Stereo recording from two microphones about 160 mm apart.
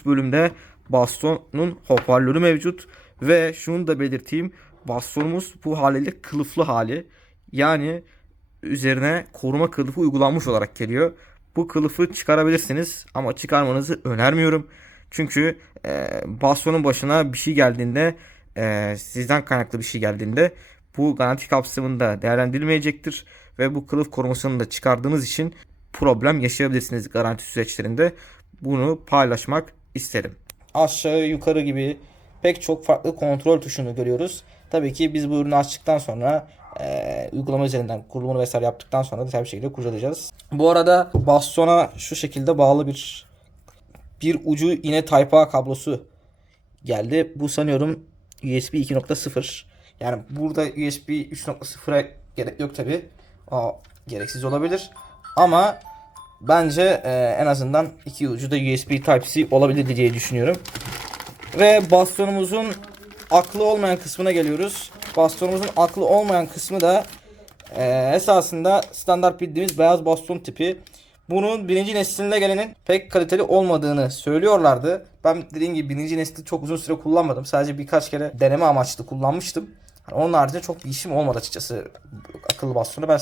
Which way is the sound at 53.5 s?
5° right (ahead or behind).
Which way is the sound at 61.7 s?
5° right (ahead or behind).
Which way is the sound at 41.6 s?
Centre (ahead or behind).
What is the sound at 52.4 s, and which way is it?
Speech, 25° right (ahead or behind).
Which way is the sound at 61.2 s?
15° right (ahead or behind).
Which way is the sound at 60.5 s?
5° left (ahead or behind).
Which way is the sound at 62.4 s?
10° right (ahead or behind).